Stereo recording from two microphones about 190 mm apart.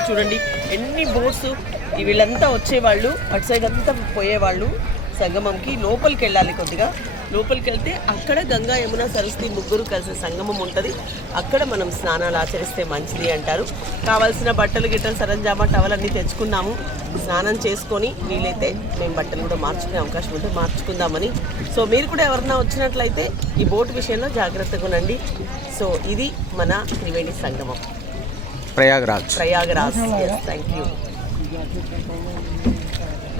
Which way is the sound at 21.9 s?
20° right (ahead or behind).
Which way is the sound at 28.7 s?
15° left (ahead or behind).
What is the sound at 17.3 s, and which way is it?
Speech, 15° right (ahead or behind).